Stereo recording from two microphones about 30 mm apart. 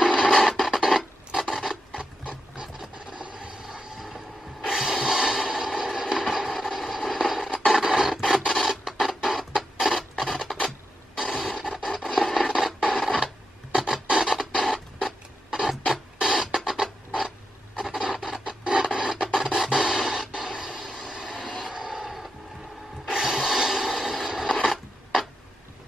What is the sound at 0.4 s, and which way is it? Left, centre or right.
Filing, centre.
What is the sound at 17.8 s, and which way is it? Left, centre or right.
Rub, right.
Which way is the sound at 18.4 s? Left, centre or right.
Right.